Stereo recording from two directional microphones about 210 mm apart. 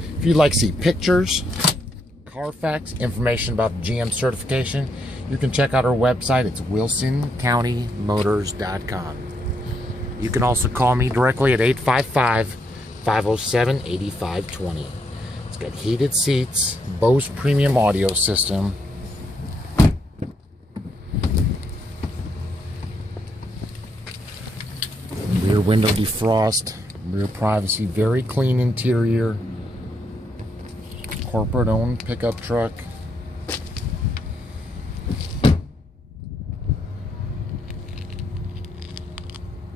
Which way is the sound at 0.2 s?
Centre (ahead or behind).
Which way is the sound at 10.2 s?
15° right (ahead or behind).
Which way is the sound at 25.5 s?
25° right (ahead or behind).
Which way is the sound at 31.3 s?
5° right (ahead or behind).